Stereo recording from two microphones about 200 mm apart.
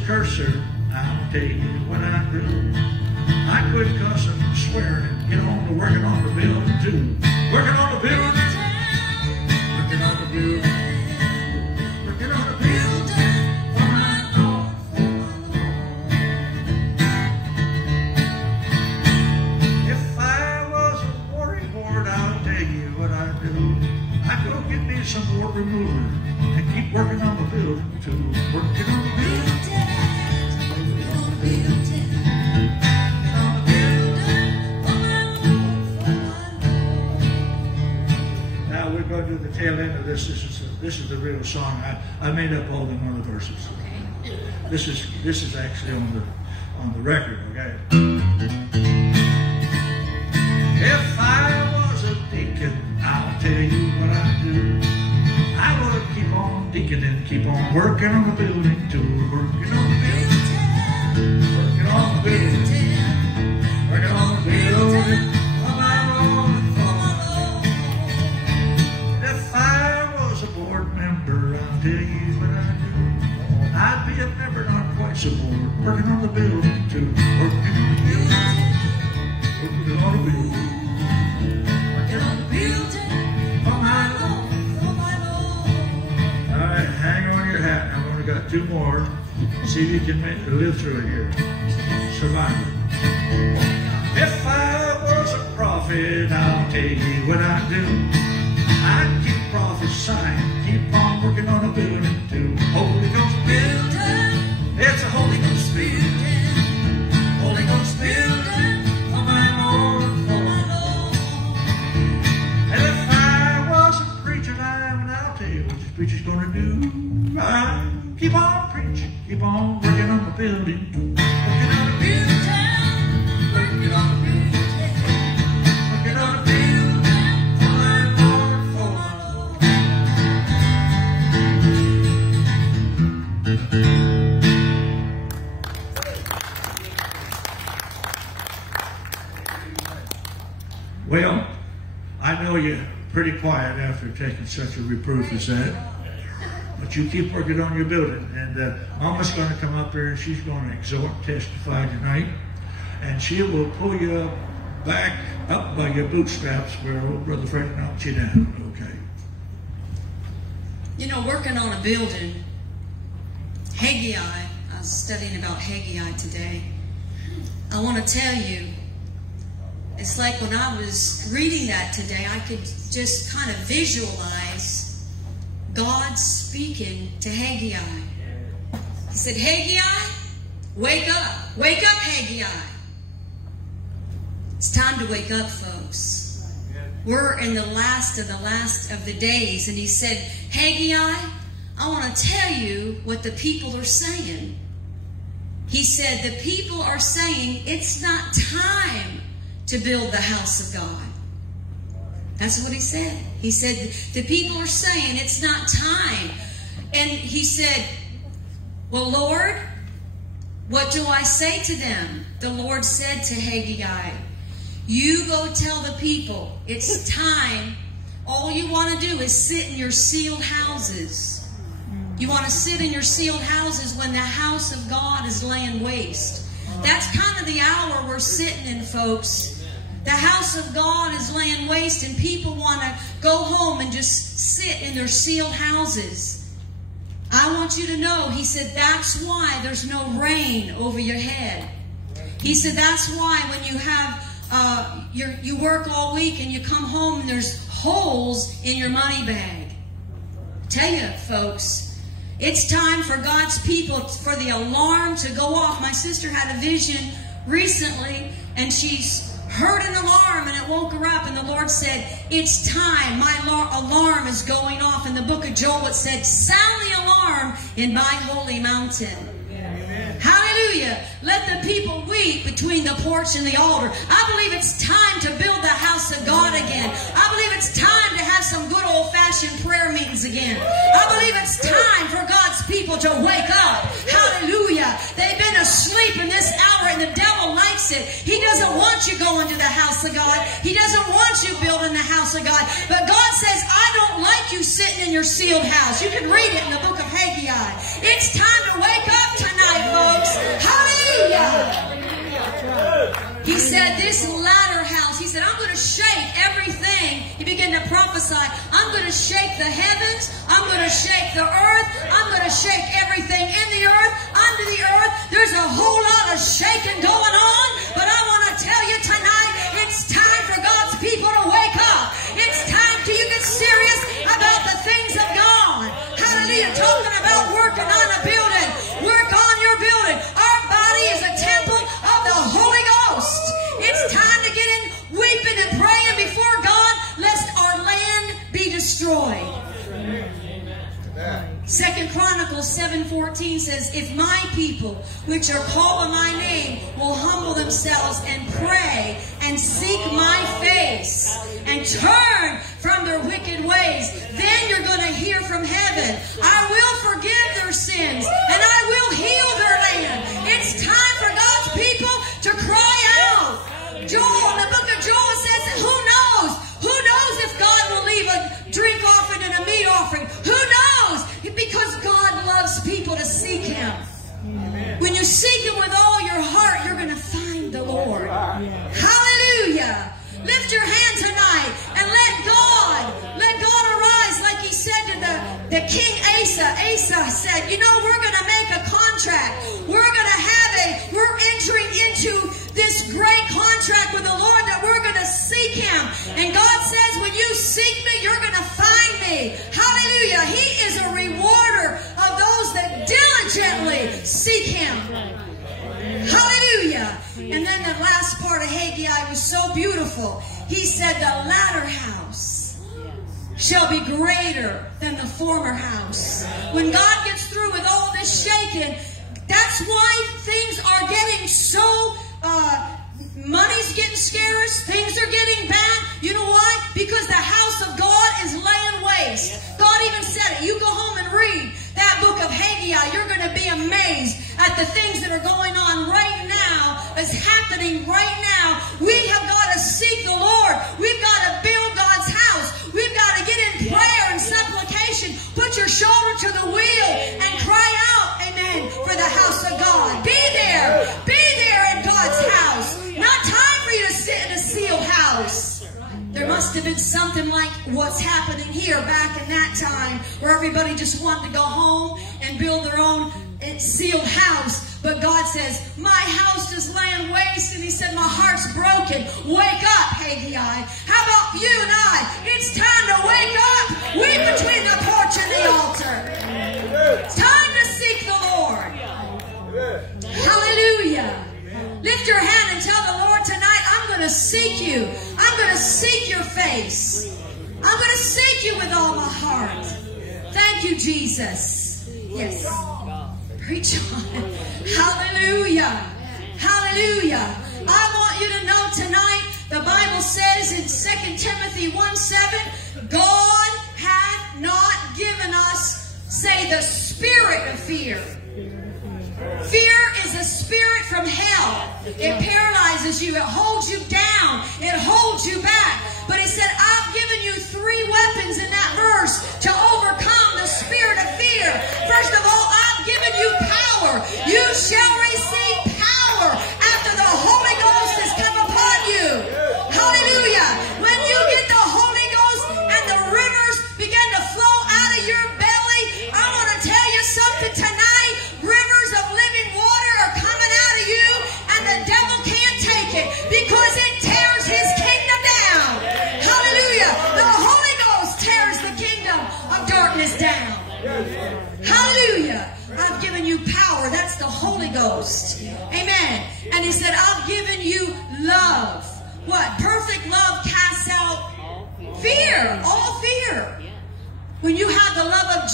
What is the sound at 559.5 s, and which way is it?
Music, 50° right (ahead or behind).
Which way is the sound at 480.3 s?
50° right (ahead or behind).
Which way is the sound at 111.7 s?
55° right (ahead or behind).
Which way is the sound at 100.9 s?
55° right (ahead or behind).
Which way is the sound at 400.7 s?
50° right (ahead or behind).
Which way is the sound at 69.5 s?
55° right (ahead or behind).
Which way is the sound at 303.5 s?
50° right (ahead or behind).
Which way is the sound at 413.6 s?
50° right (ahead or behind).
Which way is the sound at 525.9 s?
50° right (ahead or behind).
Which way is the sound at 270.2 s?
50° right (ahead or behind).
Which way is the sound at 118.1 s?
55° right (ahead or behind).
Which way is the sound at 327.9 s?
50° right (ahead or behind).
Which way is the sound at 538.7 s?
50° right (ahead or behind).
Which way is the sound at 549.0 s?
50° right (ahead or behind).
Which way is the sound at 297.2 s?
50° right (ahead or behind).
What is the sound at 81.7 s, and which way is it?
Music, 55° right (ahead or behind).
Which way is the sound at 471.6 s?
50° right (ahead or behind).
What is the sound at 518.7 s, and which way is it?
Music, 50° right (ahead or behind).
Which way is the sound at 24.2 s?
55° right (ahead or behind).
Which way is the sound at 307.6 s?
50° right (ahead or behind).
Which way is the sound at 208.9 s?
50° right (ahead or behind).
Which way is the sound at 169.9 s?
55° right (ahead or behind).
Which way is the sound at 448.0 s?
50° right (ahead or behind).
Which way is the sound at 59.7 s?
55° right (ahead or behind).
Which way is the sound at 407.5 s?
50° right (ahead or behind).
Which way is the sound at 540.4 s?
50° right (ahead or behind).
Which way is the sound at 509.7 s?
50° right (ahead or behind).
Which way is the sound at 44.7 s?
55° right (ahead or behind).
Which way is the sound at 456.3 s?
50° right (ahead or behind).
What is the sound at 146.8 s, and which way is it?
A man's voice, 55° right (ahead or behind).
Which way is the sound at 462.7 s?
50° right (ahead or behind).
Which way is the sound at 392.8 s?
50° right (ahead or behind).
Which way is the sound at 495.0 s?
50° right (ahead or behind).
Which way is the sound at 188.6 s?
50° right (ahead or behind).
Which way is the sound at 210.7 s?
50° right (ahead or behind).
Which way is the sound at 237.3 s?
50° right (ahead or behind).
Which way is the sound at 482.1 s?
50° right (ahead or behind).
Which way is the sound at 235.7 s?
50° right (ahead or behind).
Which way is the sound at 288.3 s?
50° right (ahead or behind).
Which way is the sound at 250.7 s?
50° right (ahead or behind).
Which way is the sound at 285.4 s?
50° right (ahead or behind).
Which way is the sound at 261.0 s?
50° right (ahead or behind).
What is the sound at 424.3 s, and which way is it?
Music, 50° right (ahead or behind).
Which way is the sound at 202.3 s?
50° right (ahead or behind).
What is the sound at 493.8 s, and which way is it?
A woman's voice, 50° right (ahead or behind).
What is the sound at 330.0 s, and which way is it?
Music, 50° right (ahead or behind).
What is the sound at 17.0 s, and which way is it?
Music, 55° right (ahead or behind).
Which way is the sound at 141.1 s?
60° right (ahead or behind).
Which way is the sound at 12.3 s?
55° right (ahead or behind).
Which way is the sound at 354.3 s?
50° right (ahead or behind).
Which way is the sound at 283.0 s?
50° right (ahead or behind).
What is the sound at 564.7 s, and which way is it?
Speech, 50° right (ahead or behind).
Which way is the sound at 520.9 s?
50° right (ahead or behind).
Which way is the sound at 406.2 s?
50° right (ahead or behind).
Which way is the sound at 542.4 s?
50° right (ahead or behind).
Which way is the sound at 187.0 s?
50° right (ahead or behind).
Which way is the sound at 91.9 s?
55° right (ahead or behind).